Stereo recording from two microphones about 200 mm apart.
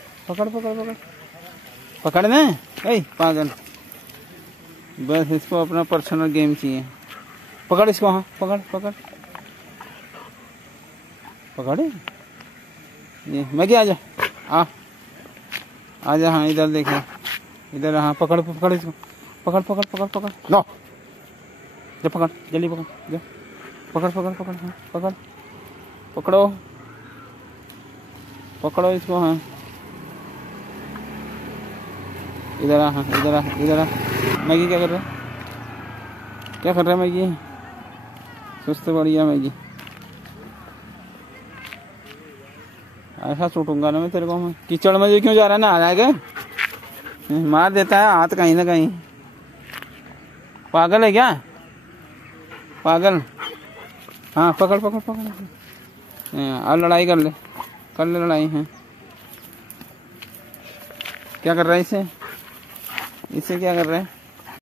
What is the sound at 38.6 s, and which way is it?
Speech, 10° right (ahead or behind).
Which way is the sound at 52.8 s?
10° right (ahead or behind).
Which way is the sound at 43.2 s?
10° right (ahead or behind).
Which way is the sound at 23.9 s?
15° right (ahead or behind).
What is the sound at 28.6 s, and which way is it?
Speech, 15° right (ahead or behind).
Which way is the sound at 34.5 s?
10° right (ahead or behind).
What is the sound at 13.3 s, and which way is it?
Speech, 10° right (ahead or behind).